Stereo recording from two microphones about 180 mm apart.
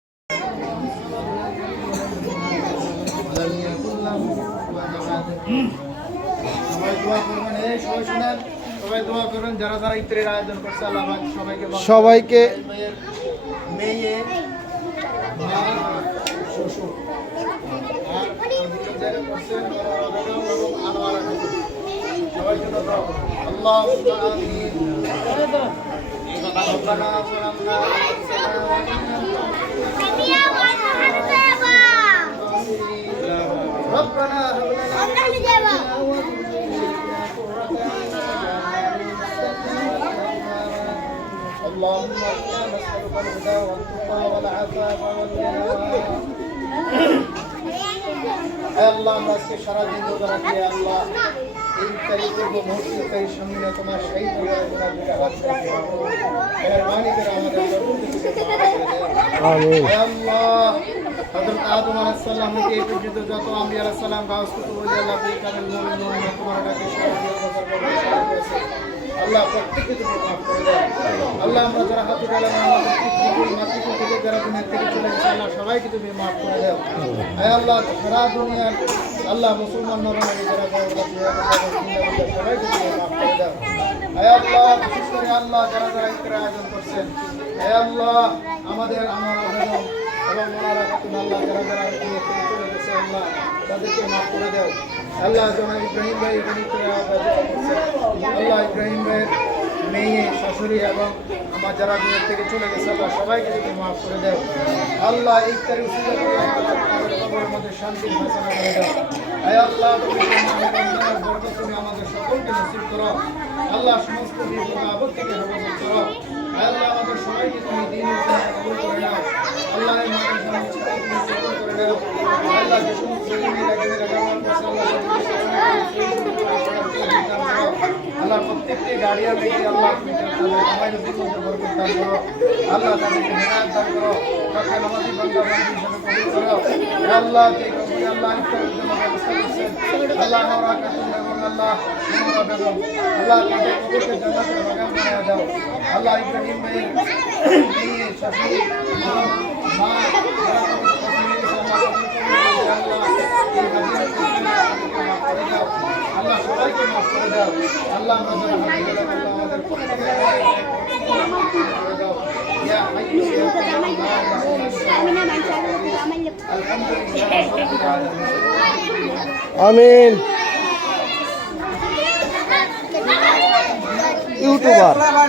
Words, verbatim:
সবাইকে মেয়ে ربنا اللهم انا نسالك الهدى والتقى والعفاف والغنى আল্লাহ আমরা আজকে সারা দিন রোজা রাখি আল্লাহ এই তারিখের মুহূর্তে সামনে তোমার সেই পরিবারের গুনাহকে হাত রাখি মেহেরবানি করে আমাদের আমিন আল্লাহ হযরত আদম আলাইহিস সালাম থেকে এই পর্যন্ত যত আম্বিয়া আলাইহিস সালাম গাওস কুতুব আল্লাহ বিকামেল মুমিনুন তোমার ডাকে সারা দিন রোজা করেছে আল্লাহ প্রত্যেককে তুমি মাফ করে দাও আল্লাহ আমরা যারা হাত উঠালাম আমাদের পৃথিবীর মাটিতে থেকে যারা দুনিয়া থেকে চলে গেছে আল্লাহ সবাইকে তুমি মাফ করে দাও হে আল্লাহ সারা দুনিয়ার আল্লাহ মুসলমান নরনারী যারা সবাইকে তুমি মাফ করে দাও হে আল্লাহ বিশেষ করে আল্লাহ যারা যারা ইফতার আয়োজন করছেন হে আল্লাহ আমাদের আমার আবেদন এবং ওনারা তুমি আল্লাহ যারা যারা দুনিয়া থেকে চলে গেছে আল্লাহ তাদেরকে মাফ করে দাও আল্লাহ জনাব ইব্রাহিম ভাই আল্লাহ ইব্রাহিম ভাইয়ের মেয়ে শাশুড়ি এবং আমার যারা দুনিয়া থেকে চলে গেছে আল্লাহ সবাইকে তুমি মাফ করে দাও আল্লাহ এই তারিখ উসিলা করে আমাদের কবরের মধ্যে শান্তি ফয়সালা করে দাও হে আল্লাহ তুমি আমাদের বরকত তুমি আমাদের সকলকে নসিব করো আল্লাহ সমস্ত বিপদ আপদ থেকে হেফাজত করো হে আল্লাহ আমাদের সবাইকে তুমি দ্বীনের জন্য কবুল করে নাও আল্লাহ এই মাঠের সমস্ত তুমি কবুল করে নাও আল্লাহ যে সমস্ত দিনে লাগে লাগে আল্লাহ প্রত্যেকটি গাড়িয়া মেয়েকে আল্লাহ তুমি আমাদের জীবনে বরকত দান করো আল্লাহ তাদেরকে হেদায়েত দান করো তাকে নামাজি বান্দা বান্দি হিসেবে কবুল করো হে আল্লাহ যে কবুল আল্লাহ ইফতারের জন্য ব্যবস্থা করছেন আল্লাহ নোরা খাতুন এবং আল্লাহ নোরা বেগম আল্লাহ তাদের কবরকে জান্নাতের বাগান বানিয়ে দাও আল্লাহ ইব্রাহিম ভাইয়ের মেয়ে শাশুড়ি মা যারা আল্লাহ সবাইকে মাফ করে দাও আল্লাহ আমাদের আল্লাহ আমাদের প্রত্যেককে করে দাও ইয়া হাইয়্যু ইয়া কাইয়্যুম লা ইলাহা ইল্লা আনতা আমিন ইউটিউবার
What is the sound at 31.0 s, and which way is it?
Children playing, 5° right (ahead or behind).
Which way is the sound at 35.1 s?
20° right (ahead or behind).